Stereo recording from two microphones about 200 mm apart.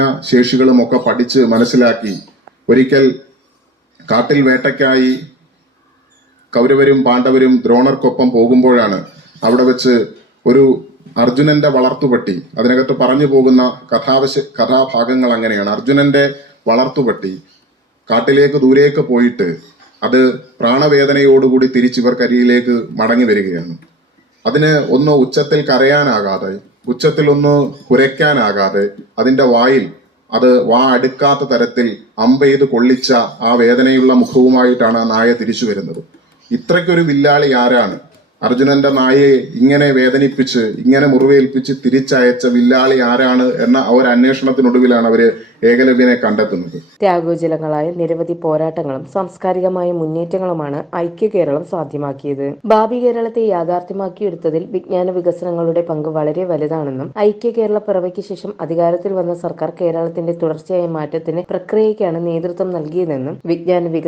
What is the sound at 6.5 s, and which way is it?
Speech, 60° right (ahead or behind).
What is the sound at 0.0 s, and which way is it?
Speech, 60° right (ahead or behind).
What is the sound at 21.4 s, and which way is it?
Speech, 60° right (ahead or behind).